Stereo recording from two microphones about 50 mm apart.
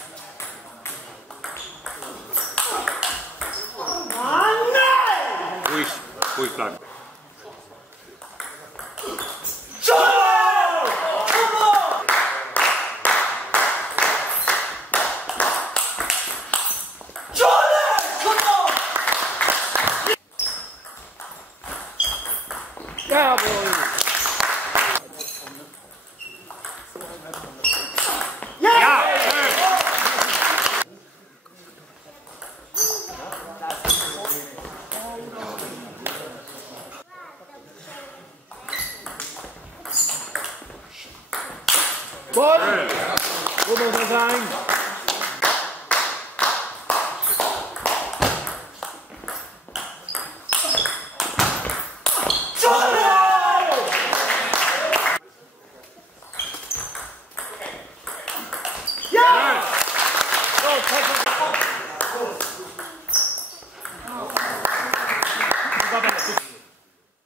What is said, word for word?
Ruhig, ruhig bleiben. Jawohl! Ja! Ja! Ball! Wo muss er sein? Ja!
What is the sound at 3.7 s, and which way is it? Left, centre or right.
Ping, left.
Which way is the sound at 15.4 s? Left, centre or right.
Left.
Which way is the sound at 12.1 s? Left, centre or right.
Left.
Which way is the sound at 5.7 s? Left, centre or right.
Centre.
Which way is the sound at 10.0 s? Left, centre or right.
Right.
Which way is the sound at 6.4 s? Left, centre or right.
Centre.